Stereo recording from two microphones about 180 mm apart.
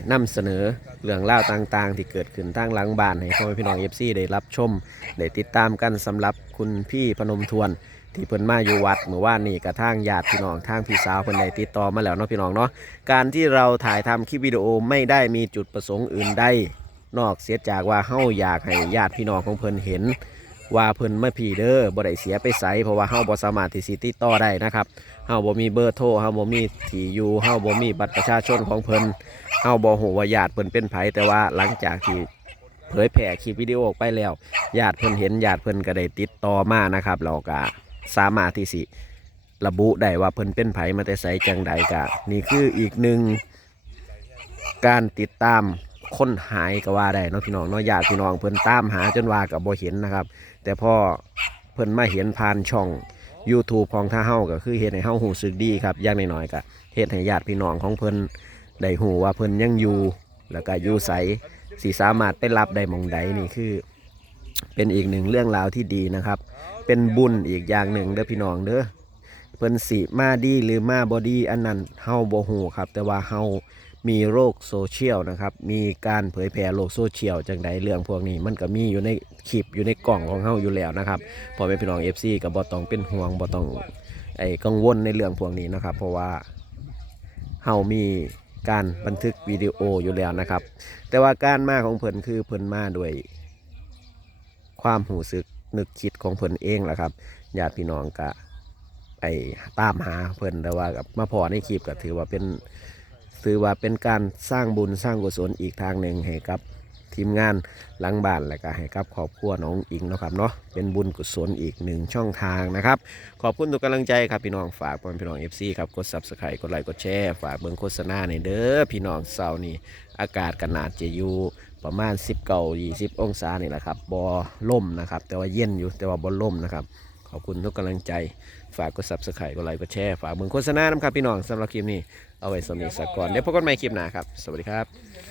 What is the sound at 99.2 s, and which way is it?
Speech, 20° right (ahead or behind).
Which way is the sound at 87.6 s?
20° right (ahead or behind).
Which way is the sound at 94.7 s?
20° right (ahead or behind).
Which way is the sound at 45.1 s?
15° right (ahead or behind).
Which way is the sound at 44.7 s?
15° right (ahead or behind).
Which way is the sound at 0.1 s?
20° right (ahead or behind).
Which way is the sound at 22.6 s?
20° right (ahead or behind).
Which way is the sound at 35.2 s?
20° right (ahead or behind).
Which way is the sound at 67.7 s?
20° right (ahead or behind).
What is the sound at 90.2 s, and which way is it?
Speech, 20° right (ahead or behind).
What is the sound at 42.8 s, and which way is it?
Speech, 15° right (ahead or behind).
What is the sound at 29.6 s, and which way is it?
Speech, 10° right (ahead or behind).